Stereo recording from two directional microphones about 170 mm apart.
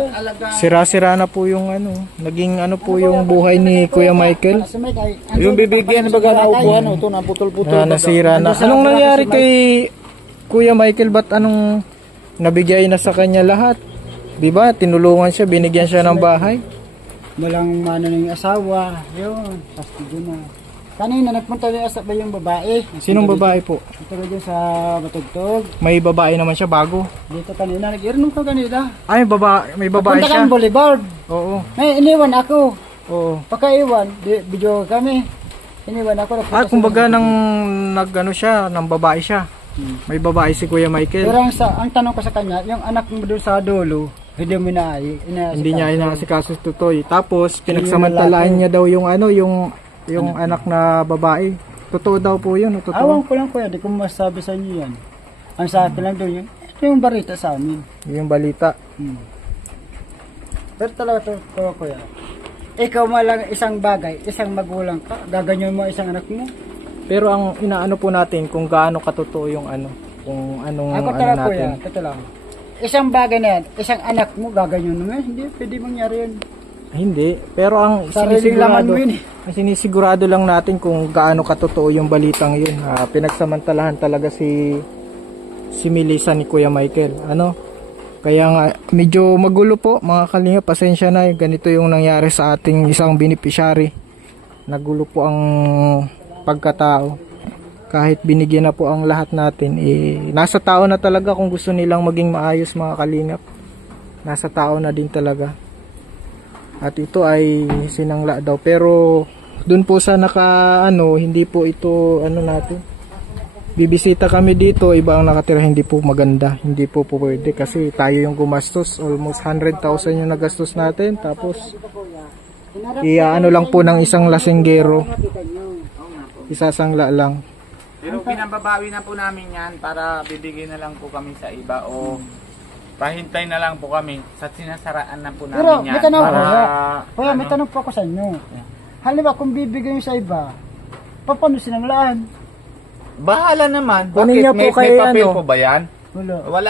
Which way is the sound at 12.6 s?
30° right (ahead or behind).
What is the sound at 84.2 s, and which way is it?
A man's voice, 20° right (ahead or behind).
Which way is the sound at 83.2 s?
10° right (ahead or behind).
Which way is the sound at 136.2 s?
15° right (ahead or behind).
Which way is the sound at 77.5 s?
20° right (ahead or behind).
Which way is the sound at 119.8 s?
35° right (ahead or behind).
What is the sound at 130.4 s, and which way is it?
A man's voice, 10° left (ahead or behind).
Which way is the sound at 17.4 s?
50° right (ahead or behind).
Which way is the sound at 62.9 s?
10° right (ahead or behind).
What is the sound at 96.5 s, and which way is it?
Speech, 30° right (ahead or behind).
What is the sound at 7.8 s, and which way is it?
A man's voice, 10° right (ahead or behind).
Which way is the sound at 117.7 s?
15° right (ahead or behind).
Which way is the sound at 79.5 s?
50° right (ahead or behind).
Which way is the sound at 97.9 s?
60° right (ahead or behind).